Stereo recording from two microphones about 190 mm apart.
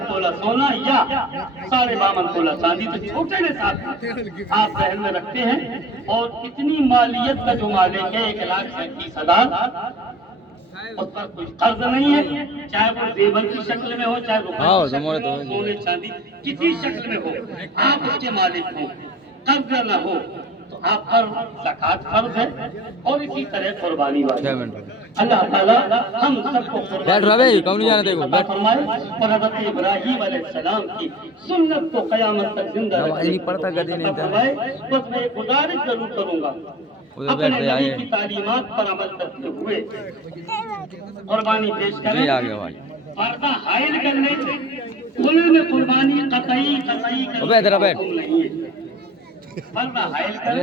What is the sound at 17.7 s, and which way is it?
A man's voice, 60° right (ahead or behind).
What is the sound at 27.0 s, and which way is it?
A man's voice, 25° left (ahead or behind).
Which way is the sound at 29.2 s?
20° right (ahead or behind).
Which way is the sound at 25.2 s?
30° right (ahead or behind).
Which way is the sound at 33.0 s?
15° left (ahead or behind).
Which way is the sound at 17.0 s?
55° right (ahead or behind).